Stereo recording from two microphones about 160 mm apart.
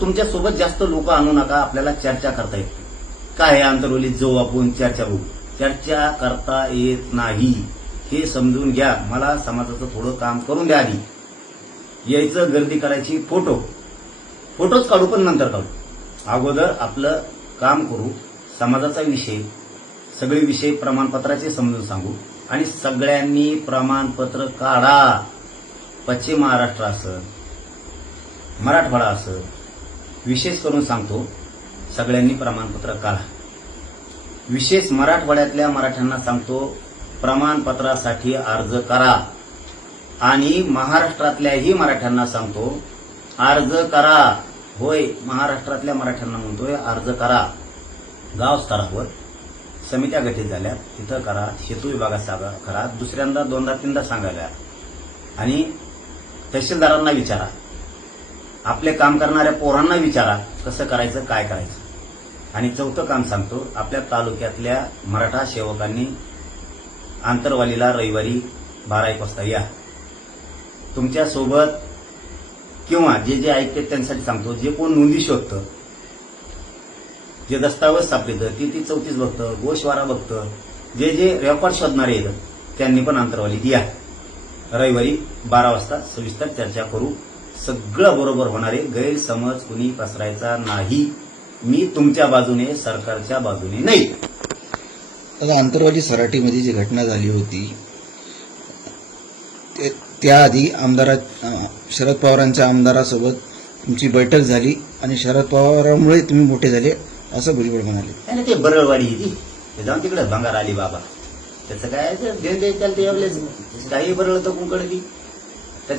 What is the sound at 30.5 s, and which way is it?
A man's voice, 10° right (ahead or behind).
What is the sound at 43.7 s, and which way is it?
A man's voice, 10° right (ahead or behind).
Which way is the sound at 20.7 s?
5° right (ahead or behind).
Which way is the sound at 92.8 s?
5° right (ahead or behind).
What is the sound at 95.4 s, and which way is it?
A man's voice, 75° right (ahead or behind).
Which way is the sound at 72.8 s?
10° right (ahead or behind).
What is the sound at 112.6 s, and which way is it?
A man's voice, 5° right (ahead or behind).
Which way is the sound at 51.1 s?
10° right (ahead or behind).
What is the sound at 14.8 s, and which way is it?
Speech, 5° right (ahead or behind).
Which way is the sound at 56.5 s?
10° right (ahead or behind).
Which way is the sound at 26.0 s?
10° right (ahead or behind).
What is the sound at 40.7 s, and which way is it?
A man's voice, 10° right (ahead or behind).